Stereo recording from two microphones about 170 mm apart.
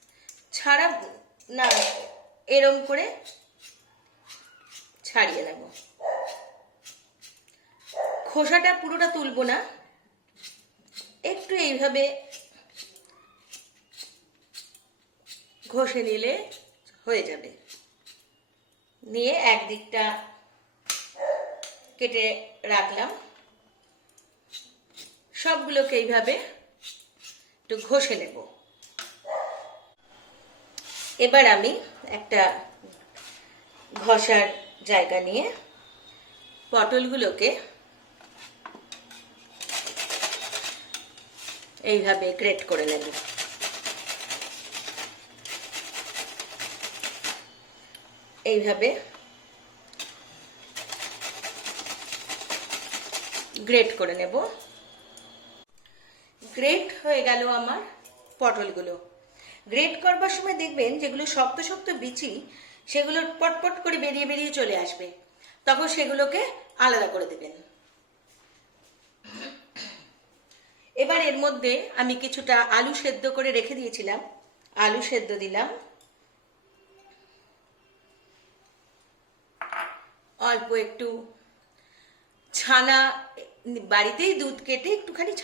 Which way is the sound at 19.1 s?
60° right (ahead or behind).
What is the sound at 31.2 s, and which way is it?
Speech, 75° right (ahead or behind).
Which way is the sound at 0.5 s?
65° right (ahead or behind).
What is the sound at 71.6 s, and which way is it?
A woman's voice, 80° right.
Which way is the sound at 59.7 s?
60° right (ahead or behind).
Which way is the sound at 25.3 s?
60° right (ahead or behind).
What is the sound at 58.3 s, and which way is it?
Speech, 70° right (ahead or behind).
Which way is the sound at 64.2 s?
85° right.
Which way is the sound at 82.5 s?
80° right.